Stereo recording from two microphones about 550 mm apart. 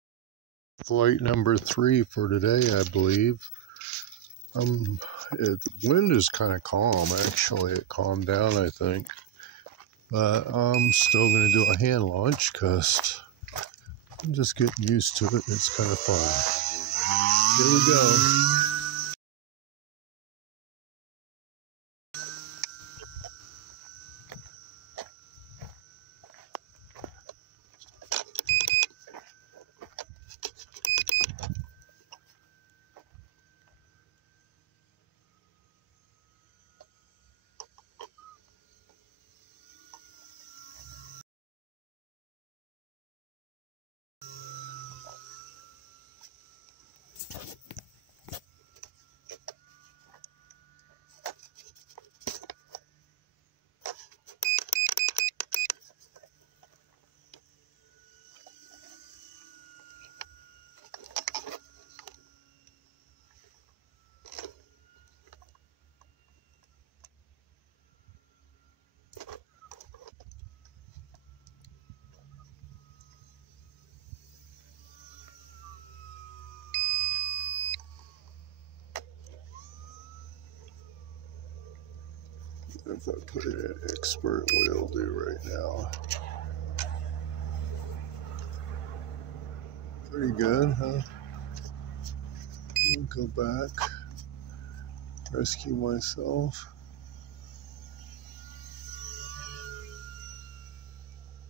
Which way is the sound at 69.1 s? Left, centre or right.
Left.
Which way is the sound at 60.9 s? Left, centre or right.
Left.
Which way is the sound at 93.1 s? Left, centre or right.
Left.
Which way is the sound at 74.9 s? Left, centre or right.
Left.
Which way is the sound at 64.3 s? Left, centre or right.
Left.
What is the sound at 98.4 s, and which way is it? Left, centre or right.
Vehicle, left.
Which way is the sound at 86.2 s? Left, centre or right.
Left.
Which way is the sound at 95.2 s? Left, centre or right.
Left.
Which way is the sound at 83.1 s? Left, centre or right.
Left.